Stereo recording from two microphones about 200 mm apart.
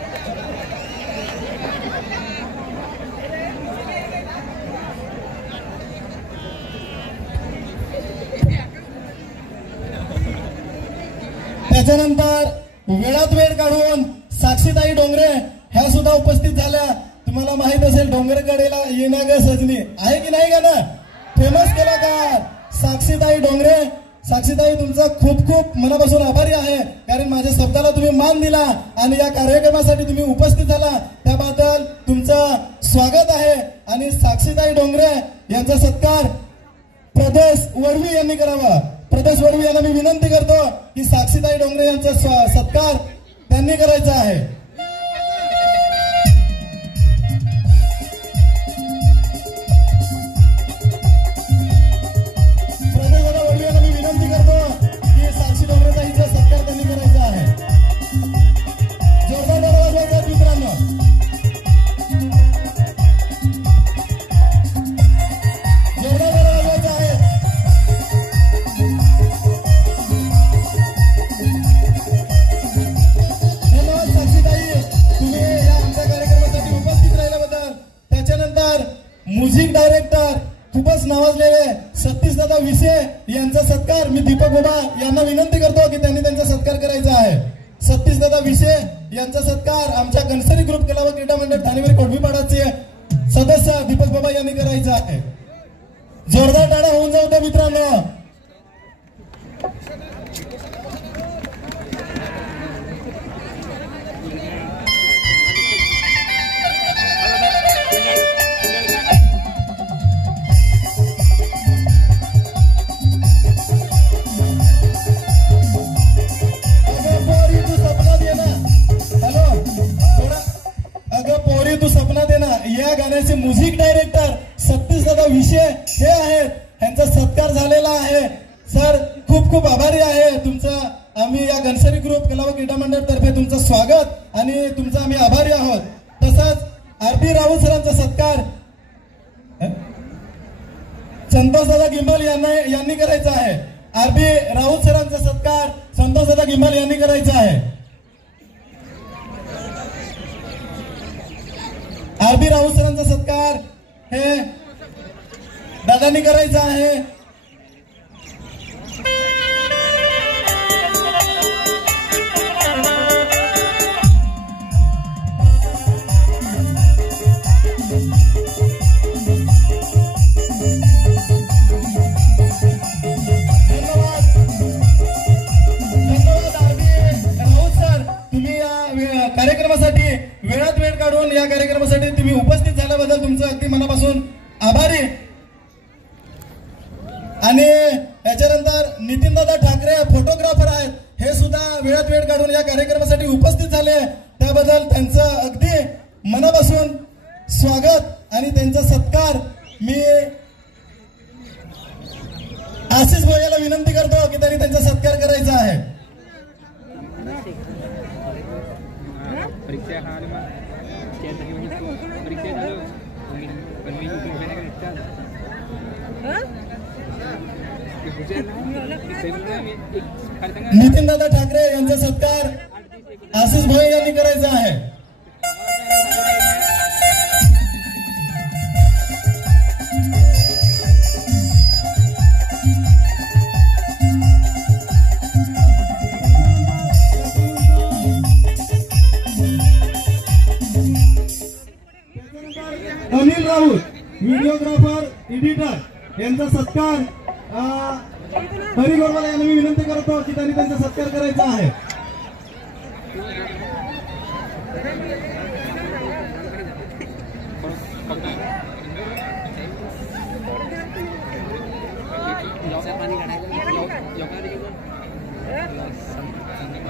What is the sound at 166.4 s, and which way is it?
Music, 45° right (ahead or behind).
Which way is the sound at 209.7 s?
50° left (ahead or behind).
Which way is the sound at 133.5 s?
45° right (ahead or behind).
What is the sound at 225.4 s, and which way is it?
Music, 50° right (ahead or behind).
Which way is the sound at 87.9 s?
45° right (ahead or behind).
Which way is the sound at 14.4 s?
50° right (ahead or behind).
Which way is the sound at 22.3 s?
45° right (ahead or behind).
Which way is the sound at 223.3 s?
50° right (ahead or behind).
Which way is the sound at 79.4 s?
45° right (ahead or behind).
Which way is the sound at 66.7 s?
50° right (ahead or behind).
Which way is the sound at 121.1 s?
50° right (ahead or behind).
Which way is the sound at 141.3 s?
50° right (ahead or behind).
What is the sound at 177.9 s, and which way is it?
Speech, 50° right (ahead or behind).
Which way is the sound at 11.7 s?
45° right (ahead or behind).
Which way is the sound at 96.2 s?
45° right (ahead or behind).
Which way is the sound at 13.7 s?
25° right (ahead or behind).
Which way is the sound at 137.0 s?
50° right (ahead or behind).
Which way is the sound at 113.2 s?
45° right (ahead or behind).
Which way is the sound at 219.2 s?
50° left (ahead or behind).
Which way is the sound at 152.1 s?
45° right (ahead or behind).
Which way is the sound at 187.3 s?
45° right (ahead or behind).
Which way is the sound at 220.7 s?
50° right (ahead or behind).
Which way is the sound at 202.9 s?
45° right (ahead or behind).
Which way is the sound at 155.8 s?
50° right (ahead or behind).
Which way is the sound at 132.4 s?
45° right (ahead or behind).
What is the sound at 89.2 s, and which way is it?
Music, 45° right (ahead or behind).